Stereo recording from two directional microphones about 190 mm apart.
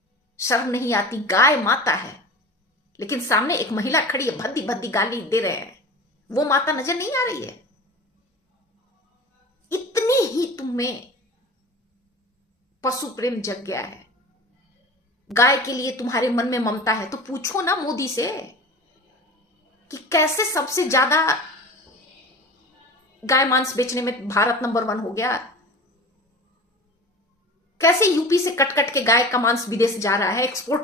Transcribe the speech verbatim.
शर्म नहीं आती, गाय माता है, लेकिन सामने एक महिला खड़ी है, भद्दी भद्दी गाली दे रहे हैं, वो माता नजर नहीं आ रही है? इतनी ही तुम में पशु प्रेम जग गया है, गाय के लिए तुम्हारे मन में ममता है। तो पूछो ना मोदी से कि कैसे सबसे ज्यादा गाय मांस बेचने में भारत नंबर वन हो गया, कैसे यूपी से कट कट के गाय का मांस विदेश जा रहा है, एक्सपोर्ट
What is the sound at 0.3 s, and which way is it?
A woman's voice, 15° left (ahead or behind).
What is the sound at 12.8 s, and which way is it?
A woman's voice, 15° left (ahead or behind).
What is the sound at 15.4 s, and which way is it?
A woman's voice, 15° left (ahead or behind).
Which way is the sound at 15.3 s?
Centre (ahead or behind).